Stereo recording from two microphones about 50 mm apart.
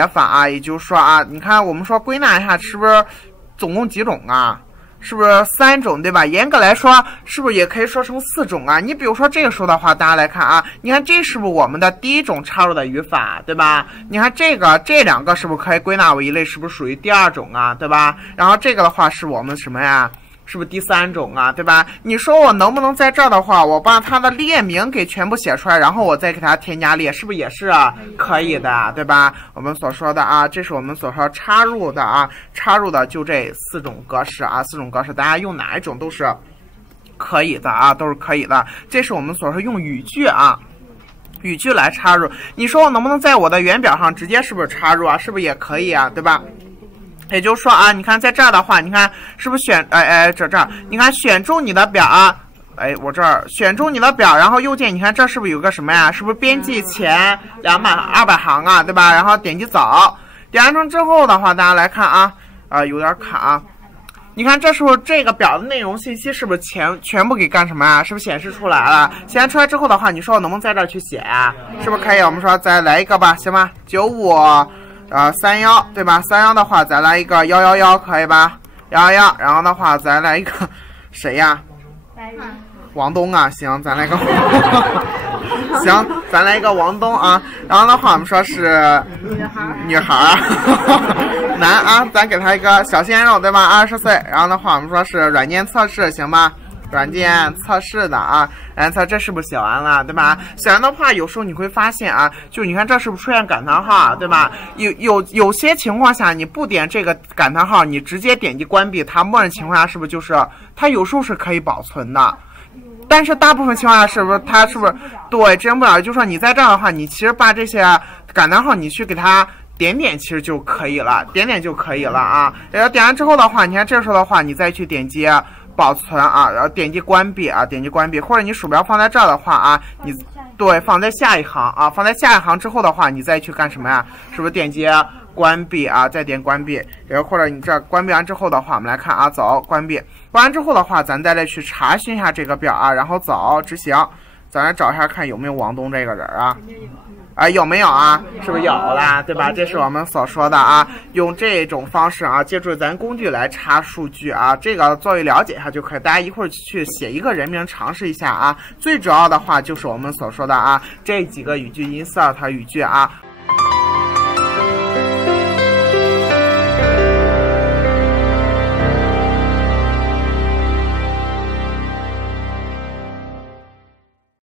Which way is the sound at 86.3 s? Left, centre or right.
Centre.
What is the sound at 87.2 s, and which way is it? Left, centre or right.
A man's voice, centre.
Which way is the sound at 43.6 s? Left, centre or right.
Centre.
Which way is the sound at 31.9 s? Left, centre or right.
Right.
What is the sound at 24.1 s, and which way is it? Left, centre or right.
Speech, centre.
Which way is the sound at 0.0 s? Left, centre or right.
Right.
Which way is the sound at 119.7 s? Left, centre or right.
Centre.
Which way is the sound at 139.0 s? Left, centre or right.
Centre.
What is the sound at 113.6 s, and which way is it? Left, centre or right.
A man's voice, centre.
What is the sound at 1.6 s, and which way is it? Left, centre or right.
Speech, centre.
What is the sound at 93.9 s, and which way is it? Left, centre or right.
A man's voice, centre.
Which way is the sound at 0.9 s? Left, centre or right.
Centre.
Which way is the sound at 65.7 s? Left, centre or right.
Centre.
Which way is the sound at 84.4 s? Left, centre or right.
Centre.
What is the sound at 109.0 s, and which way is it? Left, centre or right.
Speech, centre.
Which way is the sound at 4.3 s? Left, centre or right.
Centre.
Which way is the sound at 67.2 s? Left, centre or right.
Centre.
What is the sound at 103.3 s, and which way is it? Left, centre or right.
A man's voice, centre.